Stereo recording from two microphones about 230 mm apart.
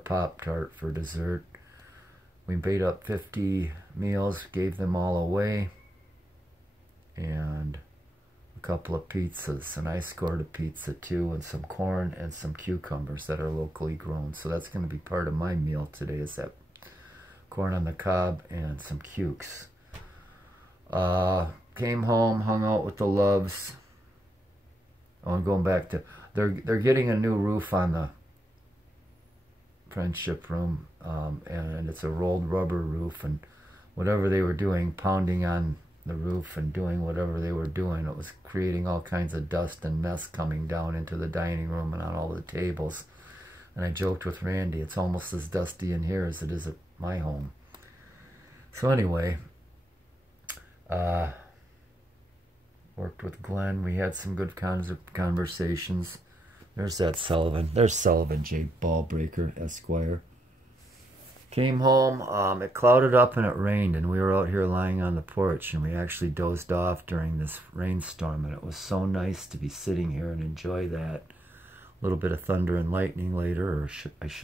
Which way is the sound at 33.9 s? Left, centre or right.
Centre.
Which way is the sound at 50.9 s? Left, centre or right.
Centre.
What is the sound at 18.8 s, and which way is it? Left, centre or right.
Speech, centre.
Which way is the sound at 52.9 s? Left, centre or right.
Centre.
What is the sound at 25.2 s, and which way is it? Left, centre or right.
Speech, centre.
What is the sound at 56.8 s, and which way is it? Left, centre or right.
Speech, centre.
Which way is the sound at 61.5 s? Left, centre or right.
Right.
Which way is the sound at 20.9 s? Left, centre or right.
Centre.